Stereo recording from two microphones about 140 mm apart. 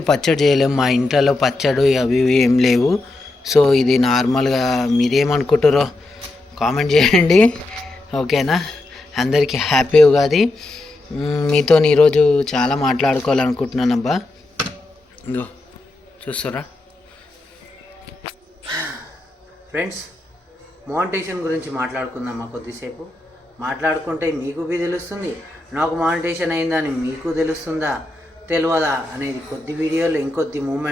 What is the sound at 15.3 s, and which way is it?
Speech, 15° left (ahead or behind).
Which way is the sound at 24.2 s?
20° right (ahead or behind).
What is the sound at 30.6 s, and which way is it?
A man's voice, 5° right (ahead or behind).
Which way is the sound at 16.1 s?
10° left (ahead or behind).